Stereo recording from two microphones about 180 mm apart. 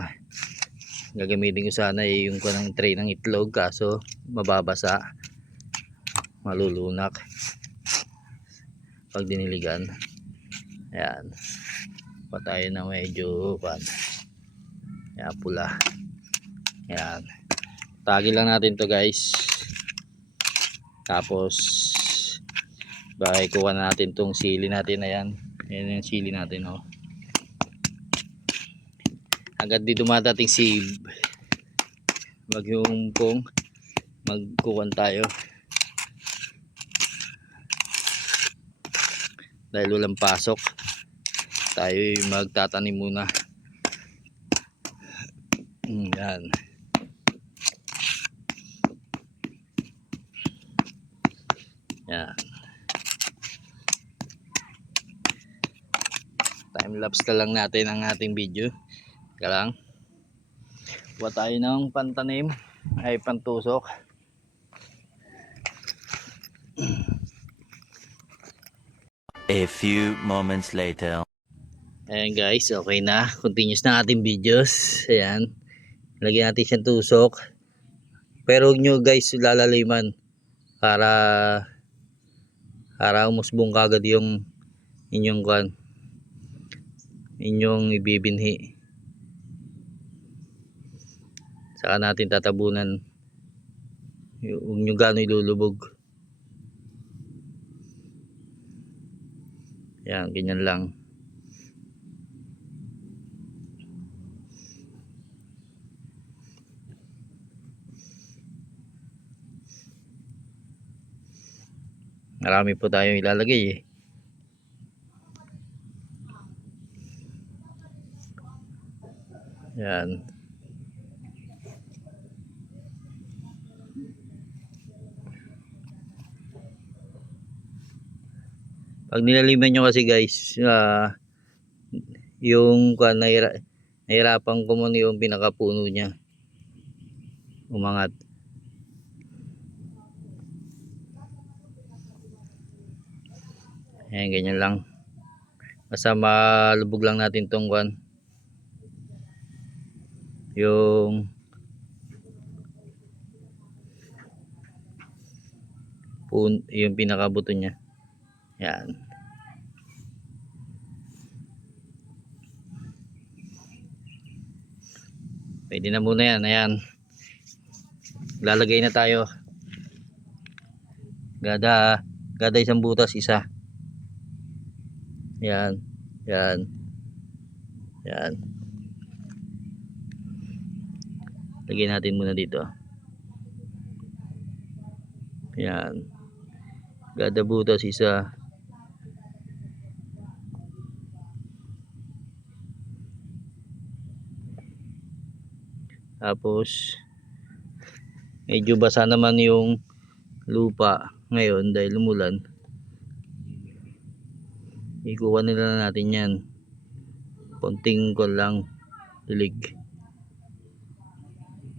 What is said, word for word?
Gagamitin ko sana eh, yung kanang tray ng itlog, kaso mababasa, malulunak pag diniligan. Ayan, pa tayo na medyo pan, ayan, pula. Ayan, tagil lang natin to guys, tapos bakit kuha natin tong sili natin. Ayan, ayan yung sili natin, oh. Agad di dumadating si maghumpong, magkuhan tayo dahil walang pasok. Tayo magtatanim muna. Yan. Yan. Time lapse ka lang natin ang ating video. Lang kuha tayo ng pantanim ay pantusok. A few moments later. Ayan guys, okay na, continuous na ating videos. Ayan, lagyan natin siyang tusok, pero huwag nyo guys lalaliman para para umusbong kagad yung inyong kan inyong ibibinhi. Saka natin tatabunan, huwag nyo gano'y ilulubog. Yan, ganyan lang. Marami po tayong ilalagay eh. Yan. Pag nilaliman nyo kasi guys, uh, yung uh, nahira, nahirapan ko muna yung pinakapuno niya umangat. Ayan, ganyan lang. Basta malubog lang natin tong kwan, yung pun, yung pinakabuto niya. Yan. Pwede na muna yan. Ayan. Lalagay na tayo. Gada, gada isang butas, isa. Yan. Yan. Yan. Lagay natin muna dito. Yan. Gada butas, isa. Tapos medyo basa naman yung lupa ngayon dahil umulan. Ikuha nila natin yan. Konting ko lang dilig.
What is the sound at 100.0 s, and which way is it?
Speech, 10° left (ahead or behind).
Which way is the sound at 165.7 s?
Centre (ahead or behind).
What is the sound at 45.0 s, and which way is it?
Finger snapping, 15° left (ahead or behind).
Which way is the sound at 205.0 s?
10° right (ahead or behind).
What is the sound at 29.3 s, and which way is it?
Speech, 10° left (ahead or behind).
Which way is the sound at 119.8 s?
10° left (ahead or behind).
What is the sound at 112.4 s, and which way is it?
Speech, 10° left (ahead or behind).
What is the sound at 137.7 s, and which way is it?
Speech, 15° left (ahead or behind).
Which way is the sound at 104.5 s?
15° left (ahead or behind).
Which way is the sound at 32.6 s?
15° left (ahead or behind).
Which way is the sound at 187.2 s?
Centre (ahead or behind).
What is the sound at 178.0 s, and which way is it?
Speech, 10° left (ahead or behind).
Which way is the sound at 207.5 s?
10° right (ahead or behind).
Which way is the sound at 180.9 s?
Centre (ahead or behind).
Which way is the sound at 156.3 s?
10° left (ahead or behind).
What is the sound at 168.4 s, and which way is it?
Speech, centre (ahead or behind).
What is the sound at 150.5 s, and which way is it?
Speech, 5° left (ahead or behind).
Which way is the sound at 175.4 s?
20° left (ahead or behind).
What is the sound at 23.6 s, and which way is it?
Speech, 15° left (ahead or behind).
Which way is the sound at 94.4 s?
10° left (ahead or behind).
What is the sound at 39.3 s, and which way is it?
Speech, 20° left (ahead or behind).